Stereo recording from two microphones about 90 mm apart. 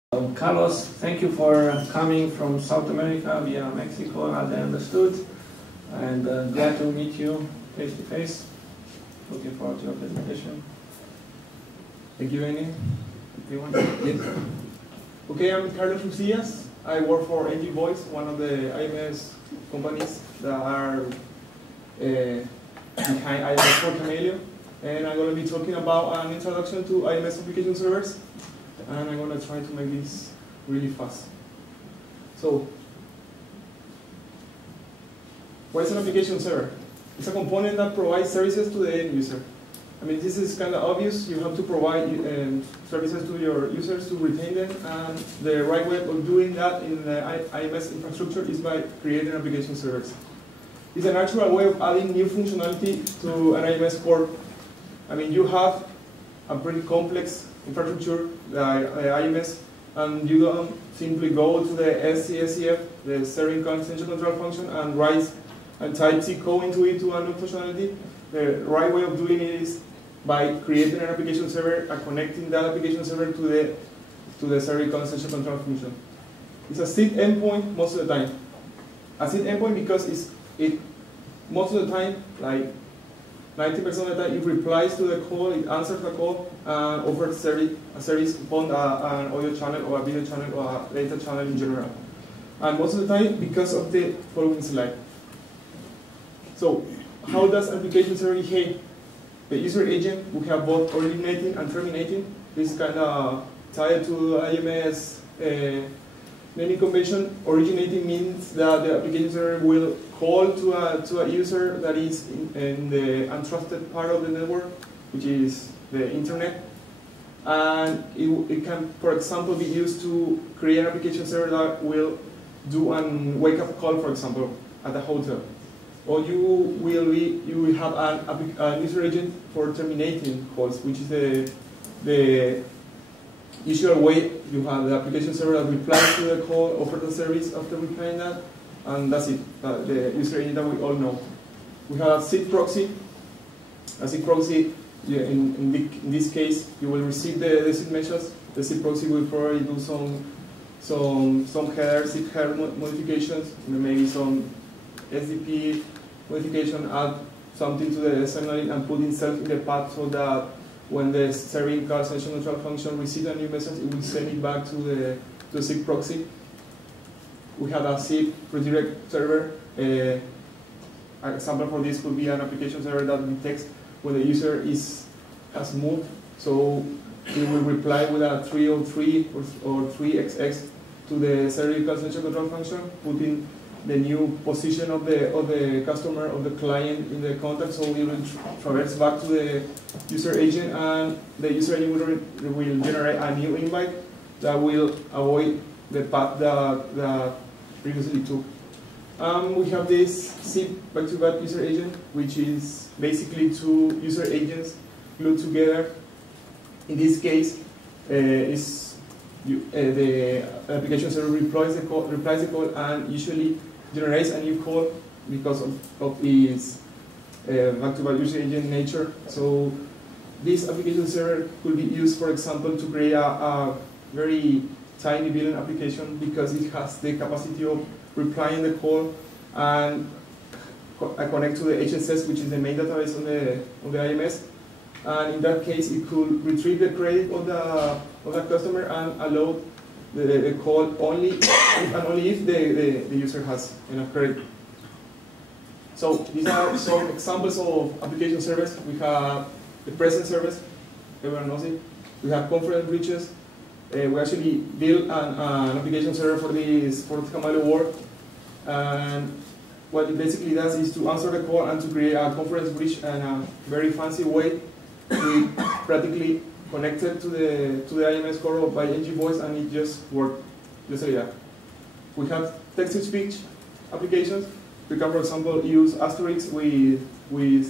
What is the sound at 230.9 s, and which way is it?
Speech, 15° left (ahead or behind).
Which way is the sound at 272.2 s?
10° left (ahead or behind).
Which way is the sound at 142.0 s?
15° left (ahead or behind).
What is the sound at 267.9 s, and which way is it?
A man's voice, 10° left (ahead or behind).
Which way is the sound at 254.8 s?
10° left (ahead or behind).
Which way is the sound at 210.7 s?
10° left (ahead or behind).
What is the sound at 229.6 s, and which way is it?
A man's voice, 10° left (ahead or behind).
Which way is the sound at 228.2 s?
15° left (ahead or behind).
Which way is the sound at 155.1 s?
15° left (ahead or behind).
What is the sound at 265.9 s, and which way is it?
Speech, 20° left (ahead or behind).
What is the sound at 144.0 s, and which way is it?
A man's voice, 15° left (ahead or behind).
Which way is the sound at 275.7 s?
10° left (ahead or behind).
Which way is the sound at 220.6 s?
10° left (ahead or behind).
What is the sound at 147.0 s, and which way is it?
A man's voice, 10° left (ahead or behind).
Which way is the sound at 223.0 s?
15° left (ahead or behind).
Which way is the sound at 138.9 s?
15° left (ahead or behind).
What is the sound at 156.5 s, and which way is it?
A man's voice, 10° left (ahead or behind).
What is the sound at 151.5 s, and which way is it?
A man's voice, 15° left (ahead or behind).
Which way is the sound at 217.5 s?
10° left (ahead or behind).